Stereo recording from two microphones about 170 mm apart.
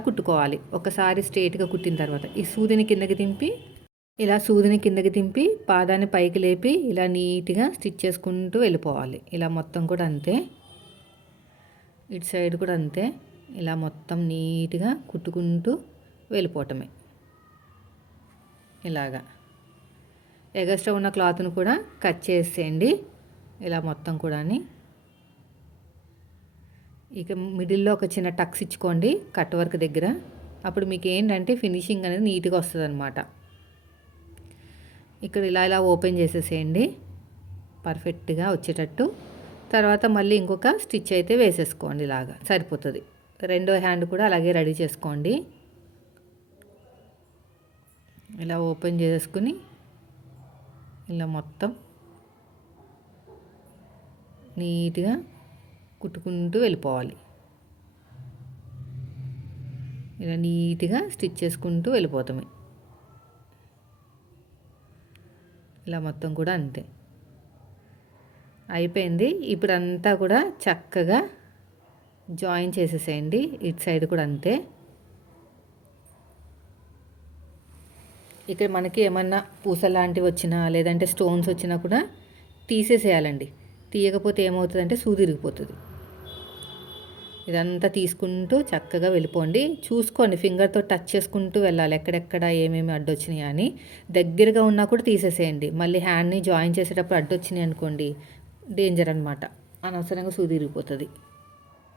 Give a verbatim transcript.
కుట్టుకోవాలి. ఒకసారి స్ట్రేట్గా కుట్టిన తర్వాత ఈ సూదిని కిందకి దింపి ఇలా సూదిని కిందకి దింపి పాదాన్ని పైకి లేపి ఇలా నీట్గా స్టిచ్ చేసుకుంటూ వెళ్ళిపోవాలి. ఇలా మొత్తం కూడా అంతే, ఇటు సైడ్ కూడా అంతే. ఇలా మొత్తం నీట్గా కుట్టుకుంటూ వెళ్ళిపోవటమే. ఇలాగా ఎగస్ట్రా ఉన్న క్లాత్ను కూడా కట్ చేసేయండి. ఇలా మొత్తం కూడా ఇక మిడిల్లో ఒక చిన్న టక్స్ ఇచ్చుకోండి కట్ వర్క్ దగ్గర. అప్పుడు మీకు ఏంటంటే ఫినిషింగ్ అనేది నీట్గా వస్తుంది అనమాట. ఇక్కడ ఇలా ఇలా ఓపెన్ చేసేసేయండి పర్ఫెక్ట్గా వచ్చేటట్టు. తర్వాత మళ్ళీ ఇంకొక స్టిచ్ అయితే వేసేసుకోండి. ఇలాగా సరిపోతుంది. రెండో హ్యాండ్ కూడా అలాగే రెడీ చేసుకోండి. ఇలా ఓపెన్ చేసుకుని ఇలా మొత్తం నీట్గా కుట్టుకుంటూ వెళ్ళిపోవాలి. ఇలా నీట్గా స్టిచ్ చేసుకుంటూ వెళ్ళిపోతామే. ఇలా మొత్తం కూడా అంతే అయిపోయింది. ఇప్పుడు అంతా కూడా చక్కగా జాయిన్ చేసేసేయండి. ఇటు సైడ్ కూడా అంతే. ఇక్కడ మనకి ఏమన్నా పూస లాంటివి వచ్చినా లేదంటే స్టోన్స్ వచ్చినా కూడా తీసేసేయాలండి. తీయకపోతే ఏమవుతుందంటే సూది ఇరిగిపోతుంది. ఇదంతా తీసుకుంటూ చక్కగా వెళ్ళిపోండి. చూసుకోండి, ఫింగర్తో టచ్ చేసుకుంటూ వెళ్ళాలి ఎక్కడెక్కడ ఏమేమి అడ్డొచ్చినాయి అని. దగ్గరగా ఉన్నా కూడా తీసేసేయండి. మళ్ళీ హ్యాండ్ని జాయిన్ చేసేటప్పుడు అడ్డొచ్చినాయి అనుకోండి, డేంజర్ అనమాట. అనవసరంగా సూది ఇరిగిపోతుంది.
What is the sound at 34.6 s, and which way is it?
Speech, 45° right (ahead or behind).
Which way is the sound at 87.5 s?
35° right (ahead or behind).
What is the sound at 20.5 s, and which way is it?
A woman's voice, 40° right (ahead or behind).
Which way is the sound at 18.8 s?
40° right (ahead or behind).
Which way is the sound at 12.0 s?
40° right (ahead or behind).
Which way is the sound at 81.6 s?
40° right (ahead or behind).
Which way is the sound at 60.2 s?
40° right (ahead or behind).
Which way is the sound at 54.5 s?
40° right (ahead or behind).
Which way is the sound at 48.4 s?
40° right (ahead or behind).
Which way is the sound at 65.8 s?
40° right (ahead or behind).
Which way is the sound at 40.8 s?
40° right (ahead or behind).